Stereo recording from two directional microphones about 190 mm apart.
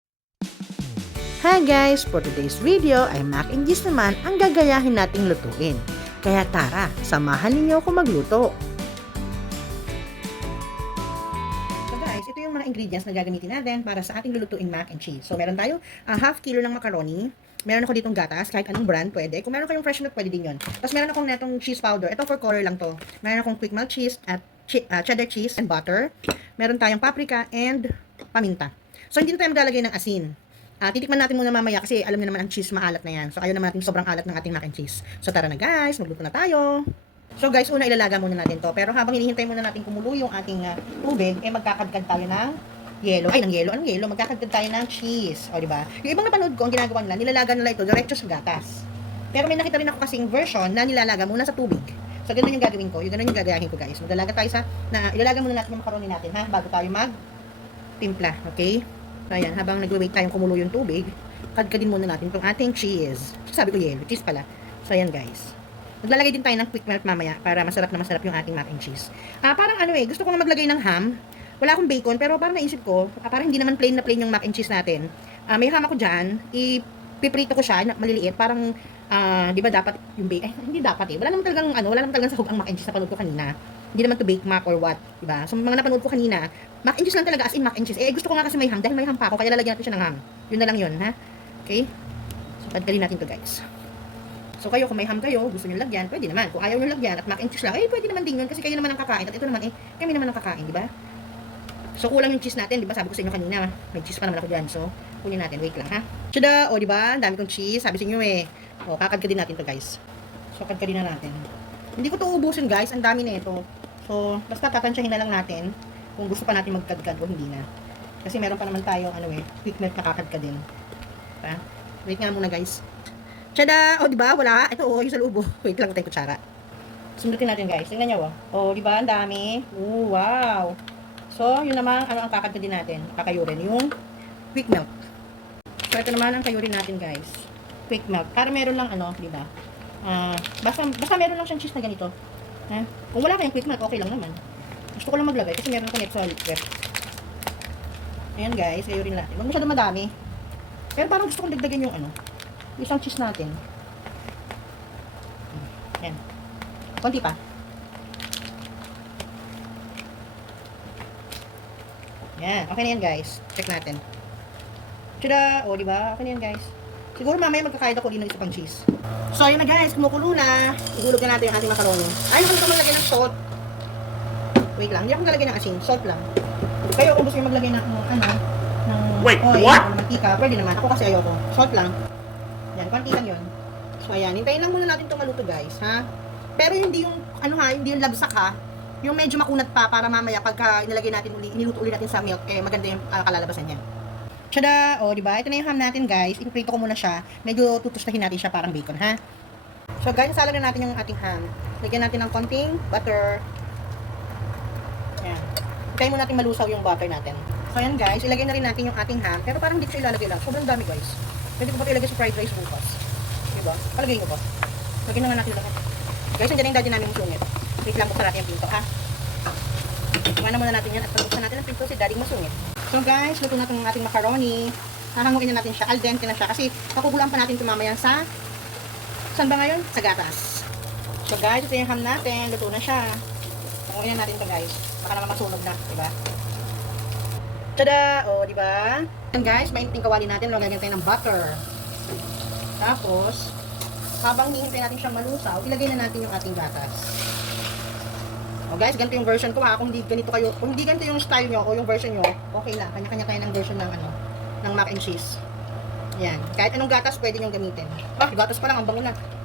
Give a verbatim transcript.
Hi guys! For today's video ay mac and cheese naman ang gagayahin nating lutuin. Kaya tara, samahan ninyo ako magluto. So guys, ito yung mga ingredients na gagamitin natin para sa ating lulutuin mac and cheese. So meron tayo uh, half kilo ng macaroni. Meron ako ditong gatas, kahit anong brand pwede. Kung meron kayong fresh milk, pwede din yun. Tapos meron akong netong cheese powder. Ito for color lang to. Meron akong quick melt cheese at ch uh, cheddar cheese and butter. Meron tayong paprika and paminta. So hindi na tayo maglalagay ng asin. Uh, titikman natin muna mamaya kasi alam niyo naman ang cheese maalat na yan. So ayaw naman natin sobrang alat ng ating mac and cheese. So tara na guys, magluto na tayo. So guys, una ilalaga muna natin to. Pero habang hinihintay muna natin kumulo yung ating uh, tubig, eh magkakadkad tayo ng yelo. Ay, ng yelo. Anong yelo? Magkakadkad tayo ng cheese. O diba? Yung ibang napanood ko, ang ginagawa nila, nilalaga nila ito diretso sa gatas. Pero may nakita rin ako kasing version na nilalaga muna sa tubig. So ganun yung gagawin ko. Yung ganun yung gagayahin ko guys. Maglalaga tayo sa, na ilalaga muna natin yung macaroni natin ha, bago tayo mag timpla. Okay? So, ayan, habang nag-wait tayong kumulo yung tubig, kadkadin muna natin itong ating cheese. Sabi ko yellow, cheese pala. So, ayan guys. Maglalagay din tayo ng quick melt mamaya para masarap na masarap yung ating mac and cheese. Ah, parang ano eh, gusto ko na maglagay ng ham. Wala akong bacon, pero parang naisip ko, ah, parang hindi naman plain na plain yung mac and cheese natin. Ah, may ham ako dyan, ipiprito ko siya, maliliit, parang, ah, di ba dapat yung bacon? Eh, hindi dapat eh. Wala naman talagang, ano, wala naman talagang sahog ang mac and cheese na panood ko kanina. Hindi naman to bake mac or what, diba? So, mga napanood ko kanina, mac and cheese lang talaga, as in mac and cheese. Eh, gusto ko nga kasi may ham, dahil may ham pa ako, kaya lalagyan natin siya ng ham. Yun na lang yun, ha? Okay? So, kadkalin natin to guys. So, kayo, kung may ham kayo, gusto nyo lagyan, pwede naman. Kung ayaw nyo lagyan at mac and cheese lang, eh, pwede naman din yun, kasi kayo naman ang kakain. At ito naman, eh, kami naman ang kakain, diba? So, kulang yung cheese natin, diba? Sabi ko sa inyo kanina, may cheese pa naman ako dyan. So, kunin natin, wait lang, ha? Tada! O, diba? Dami kong cheese, sabi sa inyo, eh. O, kakadkalin natin to guys. So, kadkalin na natin. Hindi ko to ubusin, guys. Ang dami na ito. So, basta tatansyahin na lang natin kung gusto pa natin magkadkad o hindi na. Kasi meron pa naman tayo, ano eh, quick melt na kakadkadin. Diba? Wait nga muna, guys. Tada! O, diba? Wala. Ito, o, yung salubo. Wait lang, tayo kutsara. Sundutin natin, guys. Tingnan nyo, o. O, diba? Ang dami. Oo, wow. So, yun naman, ano ang kakadkadin natin? Kakayurin. Yung quick melt. So, ito naman ang kayurin natin, guys. Quick melt. Para meron lang, ano, diba? Uh, basta, basta meron lang siyang cheese na ganito. Ha? Kung wala kayong quick melt, okay lang naman. Gusto ko lang maglagay kasi meron akong extra liquid. Ayan guys, kayo rin natin. Huwag masyadong madami. Pero parang gusto kong dagdagan yung ano, isang cheese natin. Ayan. Konti pa. Ayan. Okay na yan guys. Check natin. Tada! O, diba? Okay na yan guys. Siguro mamaya magkakahit ako din ng isa pang cheese. So, ayun na guys, kumukulo na. Ihulog na natin yung ating macaroni. Ay, naman ito maglagay ng salt. Wait lang, hindi ako maglagay ng asin. Salt lang. Kayo, kung gusto nyo maglagay ng, ano, ng Wait, oil, what? ng mantika, pwede naman. Ako kasi ayoko. Salt lang. Yan, konti lang yun. So, ayan. Hintayin lang muna natin ito maluto guys, ha? Pero hindi yung, ano ha, hindi yung labsak ha. Yung medyo makunat pa para mamaya pagka inilagay natin uli, iniluto ulit natin sa milk, eh maganda yung uh, kalalabasan niya. Tada! O, diba? Ito na yung ham natin, guys. Ipiprito ko muna siya. Medyo tutustahin natin siya parang bacon, ha? So, guys, nasalag na natin yung ating ham. Lagyan natin ng konting butter. Ayan. Hintayin muna natin malusaw yung butter natin. So, ayan, guys. Ilagay na rin natin yung ating ham. Pero parang hindi ko ilalagay lang. Sobrang dami, guys. Pwede ko pa ilagay sa fried rice bukas. Diba? Palagay ko pa. Lagyan na nga natin lahat. Guys, nandiyan yung daddy namin musungit. Wait lang, buksan natin yung pinto, ha? Tingnan muna natin yan at buksan natin ang pinto si daddy musungit. So guys, luto natin ang ating macaroni. Hahanguin na natin siya. Al dente na siya. Kasi pakukulaan pa natin ito mamaya sa... Saan ba ngayon? Sa gatas. So guys, ito yung ham natin. Luto na siya. Hanguin na natin ito guys. Baka naman masunog na. Diba? Tada! O, diba? And guys, mainit yung kawali natin. Lagyan tayo ng butter. Tapos, habang hihintay natin siyang malusaw, ilagay na natin yung ating gatas. O guys, ganito yung version ko ha. Kung hindi ganito kayo, kung hindi ganito yung style nyo o yung version nyo, okay lang. Kanya-kanya tayo ng version ng ano, ng mac and cheese. Yan. Kahit anong gatas pwede nyo gamitin. Ah, gatas pa lang, ang bango na.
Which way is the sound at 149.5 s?
25° left (ahead or behind).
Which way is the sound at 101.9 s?
55° left (ahead or behind).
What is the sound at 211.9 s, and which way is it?
A woman's voice, 55° left (ahead or behind).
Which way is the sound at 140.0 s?
40° left (ahead or behind).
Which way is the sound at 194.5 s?
45° left (ahead or behind).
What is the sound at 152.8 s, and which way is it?
A woman's voice, 25° left (ahead or behind).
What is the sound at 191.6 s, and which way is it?
A woman's voice, 60° left (ahead or behind).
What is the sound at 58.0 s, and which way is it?
A woman's voice, 60° left (ahead or behind).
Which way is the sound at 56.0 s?
40° left (ahead or behind).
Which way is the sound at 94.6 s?
55° left (ahead or behind).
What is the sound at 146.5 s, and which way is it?
Typing, centre (ahead or behind).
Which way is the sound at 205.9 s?
55° left (ahead or behind).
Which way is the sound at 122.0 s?
50° left (ahead or behind).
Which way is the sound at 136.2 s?
55° left (ahead or behind).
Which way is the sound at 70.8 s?
55° left (ahead or behind).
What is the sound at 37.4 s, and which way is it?
Speech, 55° left (ahead or behind).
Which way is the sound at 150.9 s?
40° left (ahead or behind).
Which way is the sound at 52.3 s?
45° left (ahead or behind).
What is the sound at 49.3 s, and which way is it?
A woman's voice, 45° left (ahead or behind).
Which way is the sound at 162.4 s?
40° left (ahead or behind).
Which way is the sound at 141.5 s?
30° left (ahead or behind).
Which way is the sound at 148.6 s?
40° left (ahead or behind).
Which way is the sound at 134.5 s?
50° left (ahead or behind).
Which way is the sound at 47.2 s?
50° left (ahead or behind).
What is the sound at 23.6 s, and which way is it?
Speech, 60° left (ahead or behind).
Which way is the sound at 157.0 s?
25° left (ahead or behind).